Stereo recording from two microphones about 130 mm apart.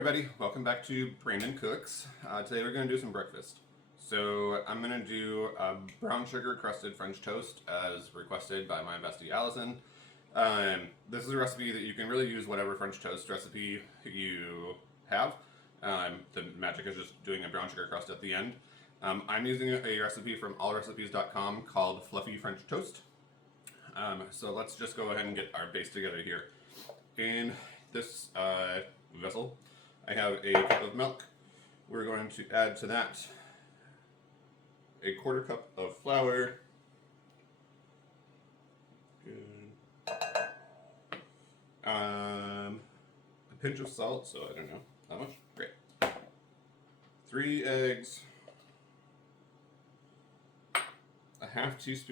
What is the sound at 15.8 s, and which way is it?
Speech, 25° left (ahead or behind).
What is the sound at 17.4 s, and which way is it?
Speech, 25° left (ahead or behind).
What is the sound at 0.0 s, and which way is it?
Speech, 30° left (ahead or behind).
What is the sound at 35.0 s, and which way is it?
Speech, 25° left (ahead or behind).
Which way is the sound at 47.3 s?
25° left (ahead or behind).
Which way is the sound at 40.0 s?
15° right (ahead or behind).